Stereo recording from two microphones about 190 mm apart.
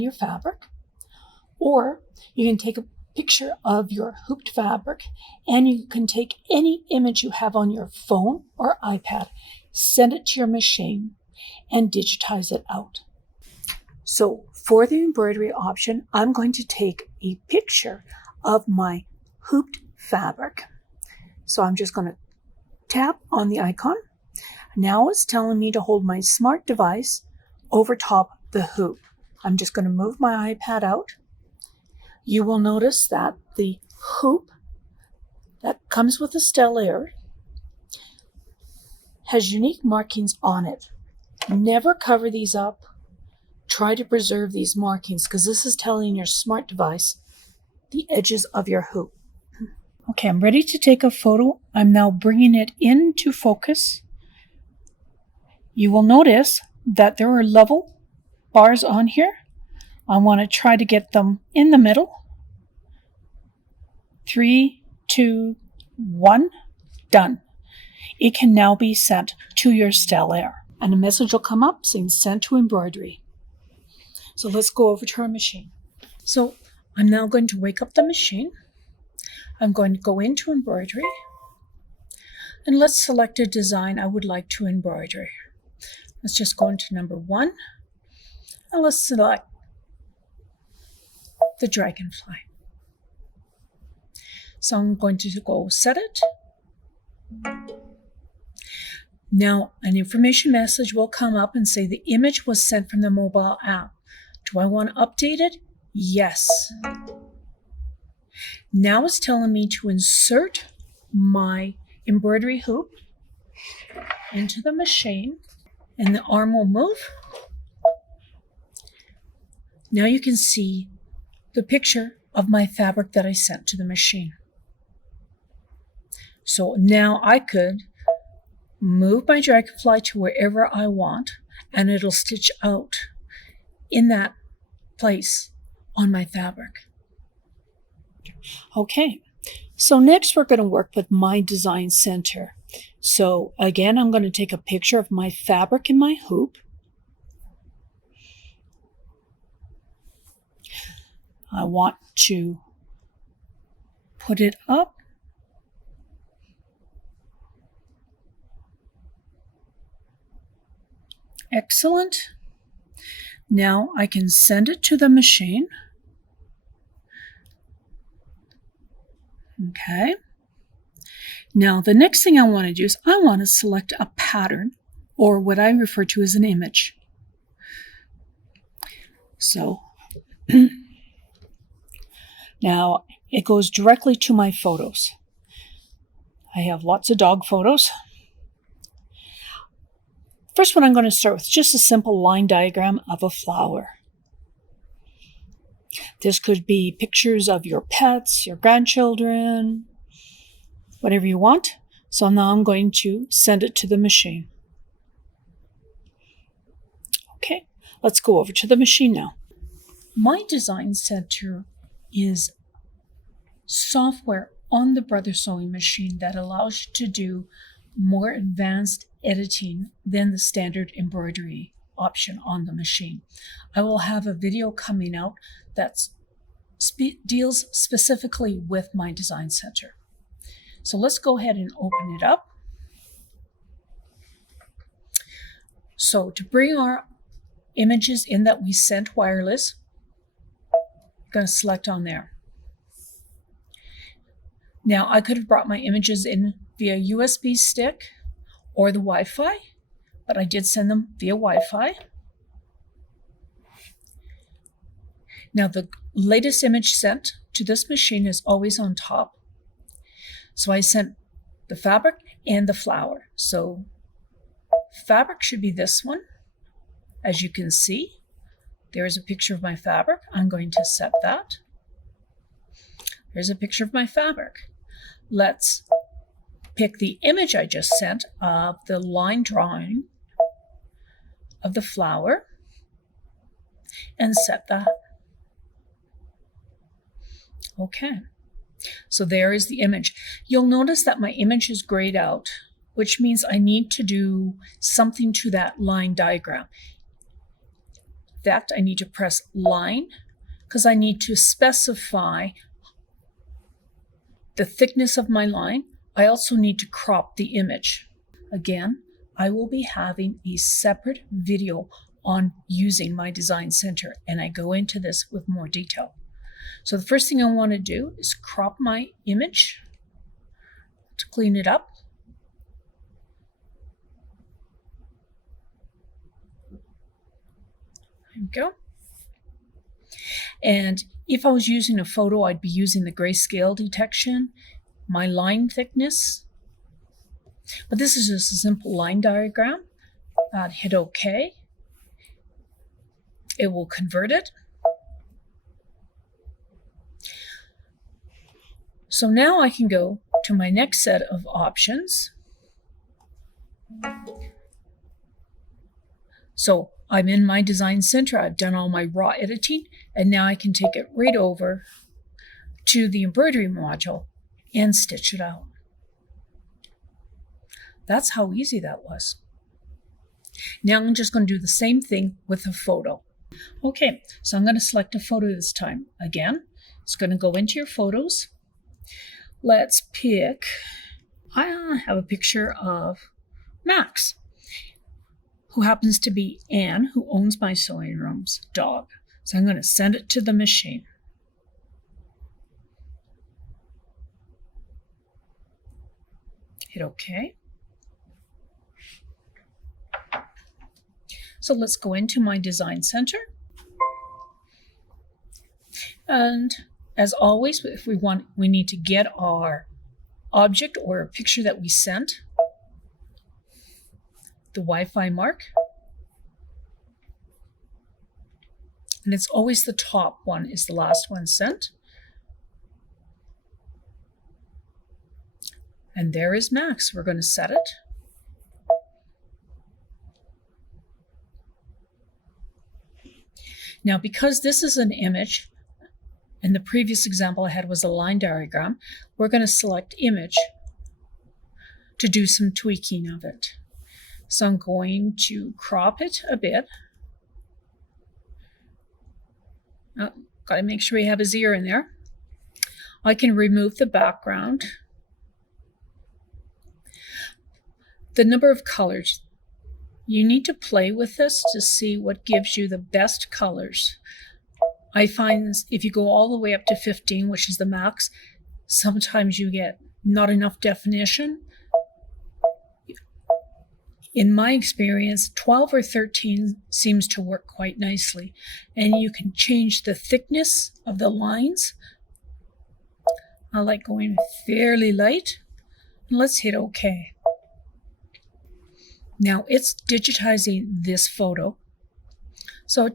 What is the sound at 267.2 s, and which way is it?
Speech, 65° left (ahead or behind).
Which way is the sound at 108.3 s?
60° left (ahead or behind).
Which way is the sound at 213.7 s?
65° left (ahead or behind).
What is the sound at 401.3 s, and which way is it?
Speech, 60° left (ahead or behind).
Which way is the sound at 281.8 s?
65° left (ahead or behind).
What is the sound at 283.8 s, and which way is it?
A woman's voice, 65° left (ahead or behind).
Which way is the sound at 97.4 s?
10° right (ahead or behind).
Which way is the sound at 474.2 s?
60° left (ahead or behind).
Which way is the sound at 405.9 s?
65° left (ahead or behind).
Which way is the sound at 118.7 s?
60° left (ahead or behind).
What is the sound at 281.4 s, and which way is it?
Clicking, 65° left (ahead or behind).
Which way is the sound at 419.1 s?
60° left (ahead or behind).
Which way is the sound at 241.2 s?
65° left (ahead or behind).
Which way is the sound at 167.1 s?
55° right (ahead or behind).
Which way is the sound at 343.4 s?
65° left (ahead or behind).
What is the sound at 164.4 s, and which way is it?
Speech, 55° right (ahead or behind).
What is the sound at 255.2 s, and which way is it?
A woman's voice, 65° left (ahead or behind).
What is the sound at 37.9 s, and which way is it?
Mouse, 25° right (ahead or behind).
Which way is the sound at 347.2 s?
65° left (ahead or behind).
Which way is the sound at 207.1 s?
40° right (ahead or behind).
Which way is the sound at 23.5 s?
15° right (ahead or behind).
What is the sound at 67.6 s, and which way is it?
Speech, 35° right (ahead or behind).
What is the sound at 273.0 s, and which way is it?
Speech, 60° left (ahead or behind).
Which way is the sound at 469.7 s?
60° left (ahead or behind).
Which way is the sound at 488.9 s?
60° left (ahead or behind).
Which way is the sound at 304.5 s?
60° left (ahead or behind).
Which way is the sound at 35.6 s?
25° right (ahead or behind).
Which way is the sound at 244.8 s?
65° left (ahead or behind).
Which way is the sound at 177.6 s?
50° right (ahead or behind).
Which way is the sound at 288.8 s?
65° left (ahead or behind).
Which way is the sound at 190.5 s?
40° right (ahead or behind).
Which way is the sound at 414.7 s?
60° left (ahead or behind).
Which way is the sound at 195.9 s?
40° right (ahead or behind).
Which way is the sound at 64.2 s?
35° right (ahead or behind).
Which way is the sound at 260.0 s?
65° left (ahead or behind).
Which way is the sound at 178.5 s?
50° right (ahead or behind).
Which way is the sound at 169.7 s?
50° right (ahead or behind).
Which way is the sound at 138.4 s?
40° right (ahead or behind).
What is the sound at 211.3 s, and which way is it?
Speech, 60° left (ahead or behind).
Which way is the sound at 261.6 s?
65° left (ahead or behind).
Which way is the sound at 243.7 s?
65° left (ahead or behind).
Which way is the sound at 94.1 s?
65° left (ahead or behind).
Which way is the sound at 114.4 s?
60° left (ahead or behind).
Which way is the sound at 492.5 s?
60° left (ahead or behind).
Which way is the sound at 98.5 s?
65° left (ahead or behind).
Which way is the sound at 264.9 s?
65° left (ahead or behind).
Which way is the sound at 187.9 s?
35° right (ahead or behind).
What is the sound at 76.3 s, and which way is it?
A woman's voice, 65° left (ahead or behind).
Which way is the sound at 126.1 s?
65° left (ahead or behind).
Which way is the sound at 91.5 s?
65° left (ahead or behind).